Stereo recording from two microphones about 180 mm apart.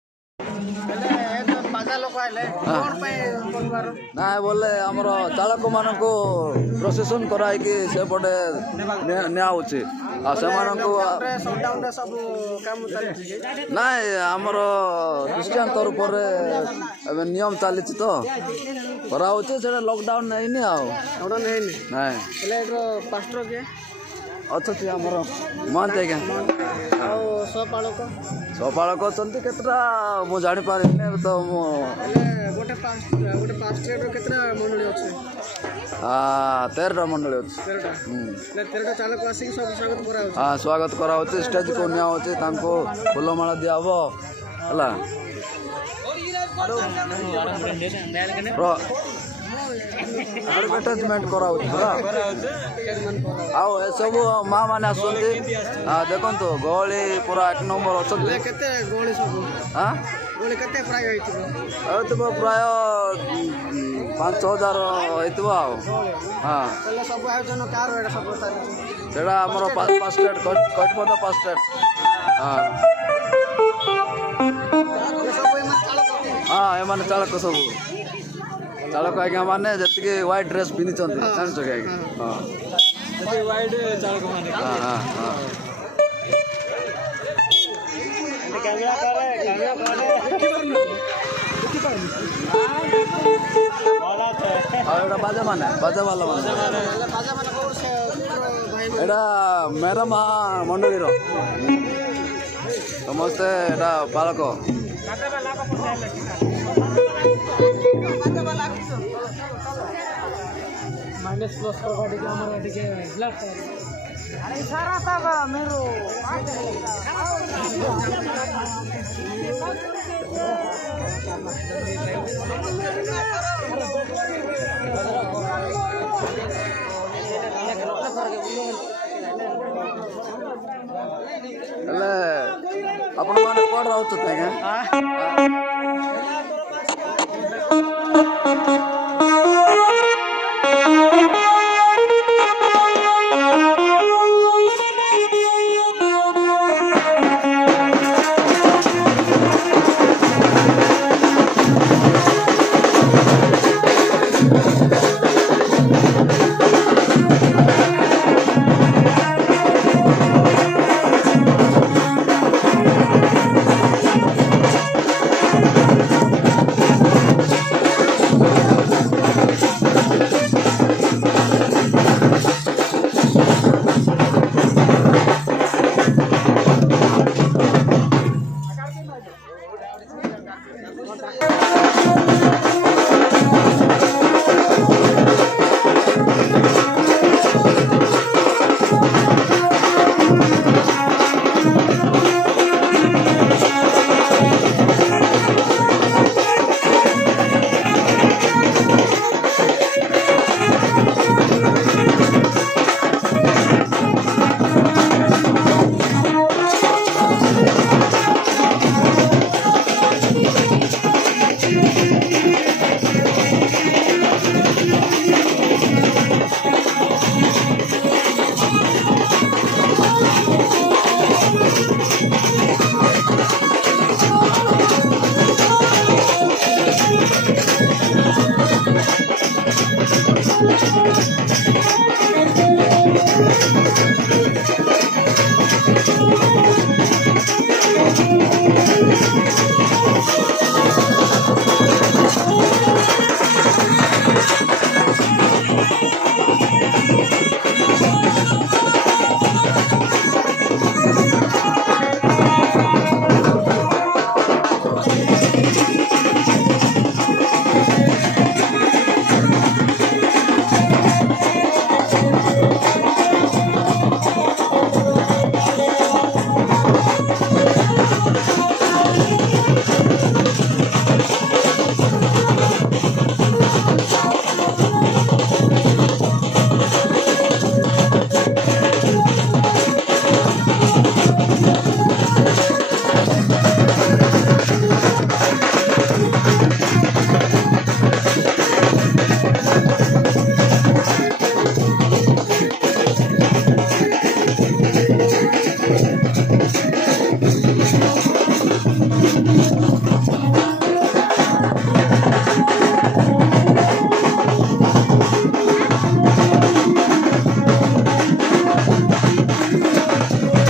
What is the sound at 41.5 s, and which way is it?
Speech, 20° left (ahead or behind).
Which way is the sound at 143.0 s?
5° left (ahead or behind).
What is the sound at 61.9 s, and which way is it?
A man's voice, 5° right (ahead or behind).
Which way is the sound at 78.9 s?
5° left (ahead or behind).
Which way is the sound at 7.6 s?
25° left (ahead or behind).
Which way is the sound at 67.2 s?
25° right (ahead or behind).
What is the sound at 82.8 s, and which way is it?
Speech, 25° right (ahead or behind).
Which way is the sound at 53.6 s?
25° left (ahead or behind).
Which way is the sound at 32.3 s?
70° left (ahead or behind).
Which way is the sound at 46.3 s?
25° right (ahead or behind).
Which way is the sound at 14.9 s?
20° left (ahead or behind).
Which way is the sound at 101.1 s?
55° left (ahead or behind).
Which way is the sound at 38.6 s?
70° left (ahead or behind).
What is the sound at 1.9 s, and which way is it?
A man's voice, 5° left (ahead or behind).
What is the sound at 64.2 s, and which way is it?
A man's voice, 15° left (ahead or behind).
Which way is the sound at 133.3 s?
40° left (ahead or behind).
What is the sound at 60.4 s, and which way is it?
Speech, 65° right (ahead or behind).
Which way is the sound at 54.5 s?
10° left (ahead or behind).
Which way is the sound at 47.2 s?
30° left (ahead or behind).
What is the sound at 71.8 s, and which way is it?
Music, 25° left (ahead or behind).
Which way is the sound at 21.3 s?
15° left (ahead or behind).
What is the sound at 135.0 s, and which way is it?
Music, centre (ahead or behind).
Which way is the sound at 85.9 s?
55° left (ahead or behind).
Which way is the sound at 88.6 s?
45° left (ahead or behind).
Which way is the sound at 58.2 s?
60° right (ahead or behind).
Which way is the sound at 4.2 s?
20° left (ahead or behind).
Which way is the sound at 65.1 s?
Centre (ahead or behind).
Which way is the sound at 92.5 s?
25° left (ahead or behind).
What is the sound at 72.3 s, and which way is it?
Music, centre (ahead or behind).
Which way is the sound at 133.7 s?
25° left (ahead or behind).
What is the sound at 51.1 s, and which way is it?
Speech, 25° left (ahead or behind).